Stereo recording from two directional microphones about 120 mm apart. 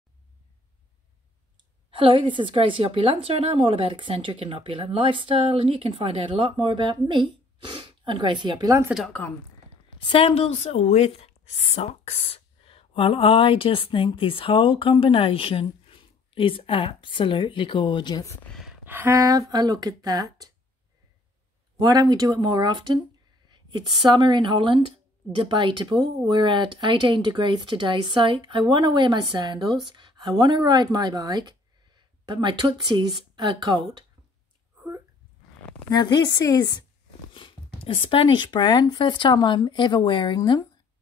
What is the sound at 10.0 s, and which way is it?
Speech, 50° left (ahead or behind).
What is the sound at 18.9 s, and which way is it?
Speech, 20° right (ahead or behind).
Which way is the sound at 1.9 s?
45° right (ahead or behind).